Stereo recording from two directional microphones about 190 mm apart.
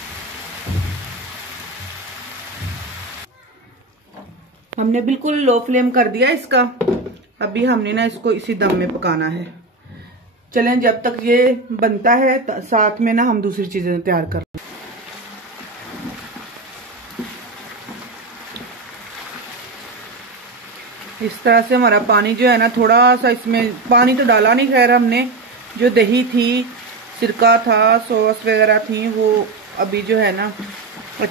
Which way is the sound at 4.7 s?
40° right (ahead or behind).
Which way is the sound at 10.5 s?
50° right (ahead or behind).